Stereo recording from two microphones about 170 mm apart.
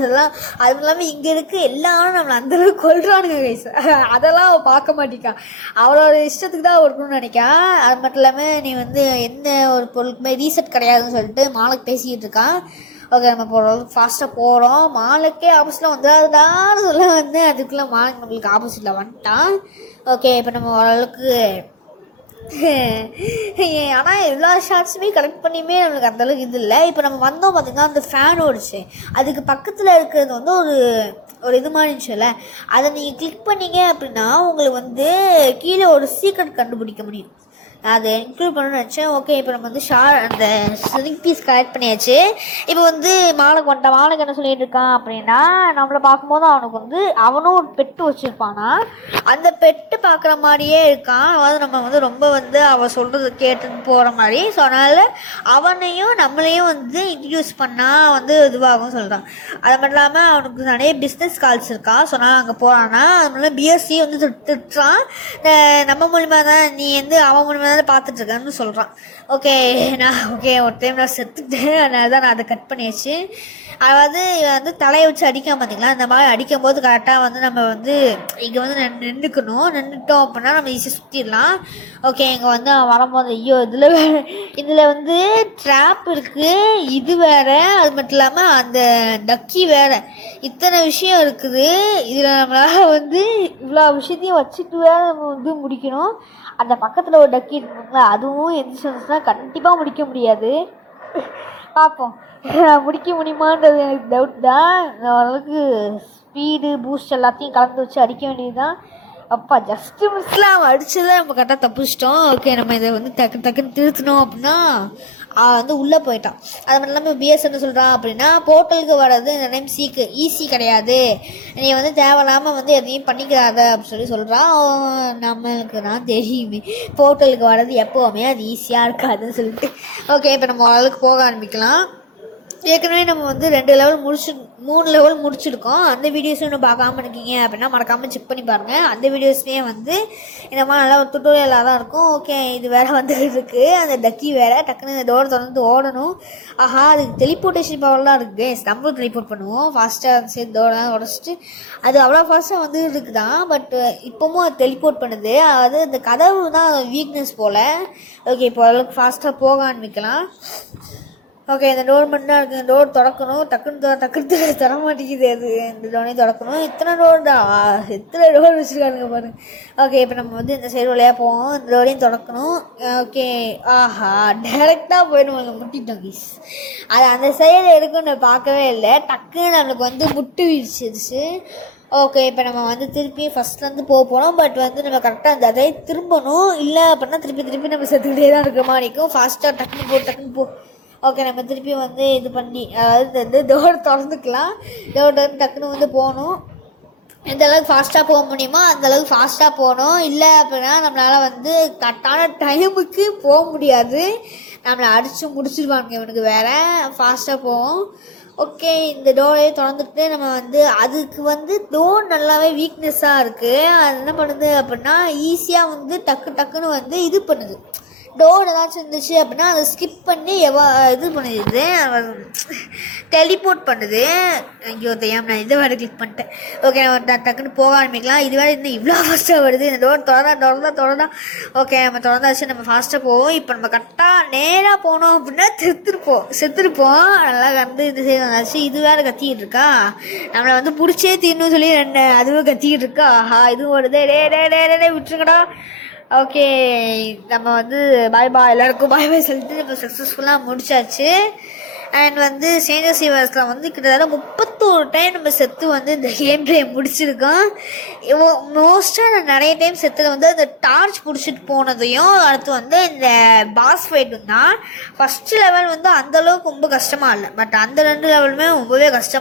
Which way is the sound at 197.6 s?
50° left (ahead or behind).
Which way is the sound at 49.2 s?
50° left (ahead or behind).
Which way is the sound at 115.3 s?
40° left (ahead or behind).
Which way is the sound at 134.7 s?
55° left (ahead or behind).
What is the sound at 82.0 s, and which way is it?
A woman's voice, 45° left (ahead or behind).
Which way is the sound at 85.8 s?
35° left (ahead or behind).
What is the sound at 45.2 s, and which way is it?
A woman's voice, 25° left (ahead or behind).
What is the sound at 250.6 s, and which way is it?
A woman's voice, 40° left (ahead or behind).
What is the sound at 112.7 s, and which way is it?
A woman's voice, 90° left.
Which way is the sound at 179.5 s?
45° left (ahead or behind).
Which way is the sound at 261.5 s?
45° left (ahead or behind).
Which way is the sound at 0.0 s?
45° left (ahead or behind).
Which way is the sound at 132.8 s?
35° left (ahead or behind).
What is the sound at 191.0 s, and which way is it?
A woman's voice, 40° left (ahead or behind).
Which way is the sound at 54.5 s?
45° left (ahead or behind).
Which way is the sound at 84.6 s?
30° left (ahead or behind).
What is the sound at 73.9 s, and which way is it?
A woman's voice, 45° left (ahead or behind).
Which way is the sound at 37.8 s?
40° left (ahead or behind).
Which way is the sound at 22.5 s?
45° left (ahead or behind).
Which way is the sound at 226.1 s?
40° left (ahead or behind).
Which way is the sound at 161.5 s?
45° left (ahead or behind).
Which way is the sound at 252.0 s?
55° left (ahead or behind).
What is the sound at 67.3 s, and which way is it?
A woman's voice, 50° left (ahead or behind).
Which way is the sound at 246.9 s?
50° left (ahead or behind).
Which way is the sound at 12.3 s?
50° left (ahead or behind).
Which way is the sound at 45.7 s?
30° left (ahead or behind).